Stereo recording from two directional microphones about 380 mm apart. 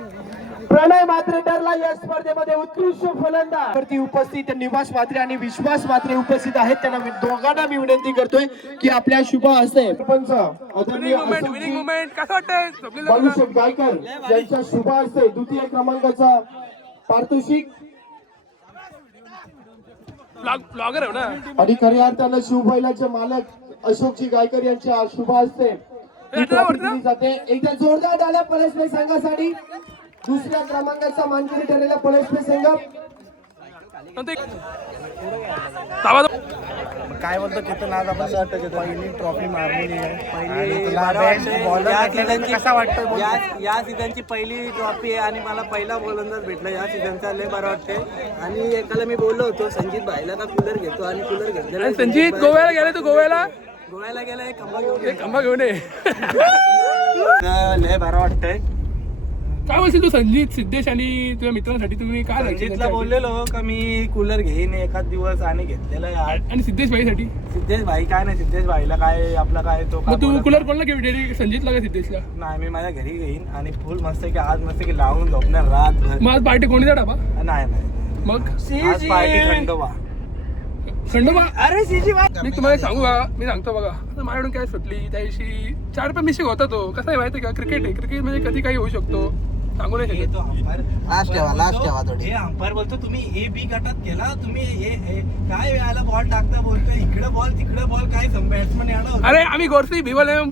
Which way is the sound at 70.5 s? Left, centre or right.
Centre.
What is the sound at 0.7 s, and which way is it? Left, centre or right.
Speech, centre.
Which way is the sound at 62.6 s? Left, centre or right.
Centre.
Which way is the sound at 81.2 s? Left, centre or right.
Centre.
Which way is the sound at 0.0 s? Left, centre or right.
Centre.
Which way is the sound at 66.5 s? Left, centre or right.
Centre.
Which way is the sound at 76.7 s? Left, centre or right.
Right.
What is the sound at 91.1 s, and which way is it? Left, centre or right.
Speech, centre.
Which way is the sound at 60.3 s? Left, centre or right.
Centre.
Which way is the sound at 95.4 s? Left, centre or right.
Right.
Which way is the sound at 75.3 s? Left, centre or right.
Centre.